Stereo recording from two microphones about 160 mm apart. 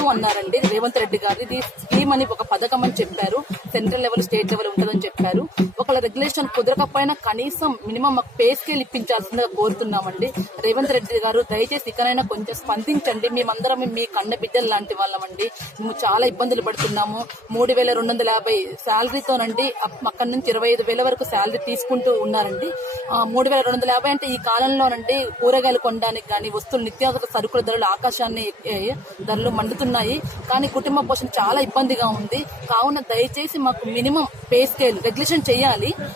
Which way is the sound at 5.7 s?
20° right (ahead or behind).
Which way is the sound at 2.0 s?
15° right (ahead or behind).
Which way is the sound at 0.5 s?
15° right (ahead or behind).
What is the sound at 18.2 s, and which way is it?
A woman's voice, 20° right (ahead or behind).